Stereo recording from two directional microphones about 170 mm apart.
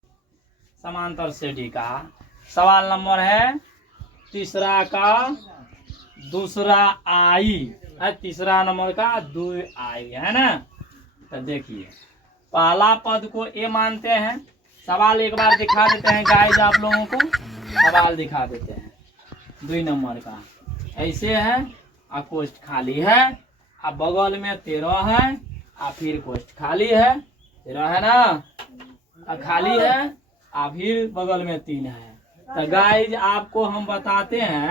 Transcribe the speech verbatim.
समांतर सीढ़ी का। सवाल नंबर है तीसरा का दूसरा आई है, तीसरा नंबर का दो आई है ना। तो देखिए पहला पद को ए मानते हैं। सवाल एक बार दिखा देते हैं गाइस, आप लोगों को सवाल दिखा देते हैं। दो नंबर का ऐसे है, आ कोष्ठ खाली है, आ बगल में तेरह है, आ फिर कोष्ठ खाली है, तेरह है ना, आ खाली है, आ फिर बगल में तीन है। तो गाइस आपको हम बताते हैं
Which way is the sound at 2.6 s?
20° left (ahead or behind).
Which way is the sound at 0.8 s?
15° left (ahead or behind).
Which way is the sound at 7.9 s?
20° left (ahead or behind).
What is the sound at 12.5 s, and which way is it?
Speech, 20° left (ahead or behind).